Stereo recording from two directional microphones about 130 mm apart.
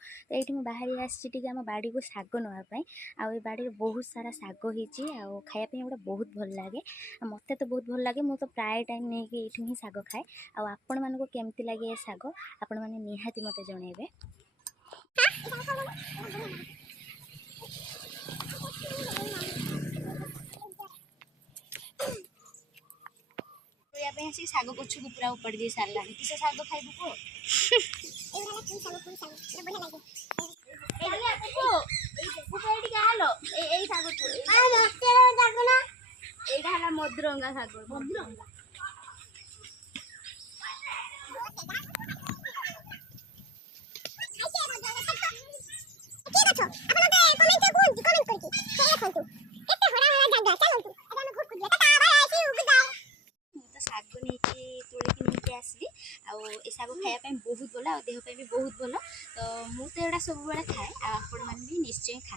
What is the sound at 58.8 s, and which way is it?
Speech, centre (ahead or behind).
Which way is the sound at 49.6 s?
40° right (ahead or behind).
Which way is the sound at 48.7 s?
15° left (ahead or behind).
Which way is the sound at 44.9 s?
25° left (ahead or behind).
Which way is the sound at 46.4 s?
35° left (ahead or behind).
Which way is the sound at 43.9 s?
20° left (ahead or behind).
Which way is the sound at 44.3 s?
45° left (ahead or behind).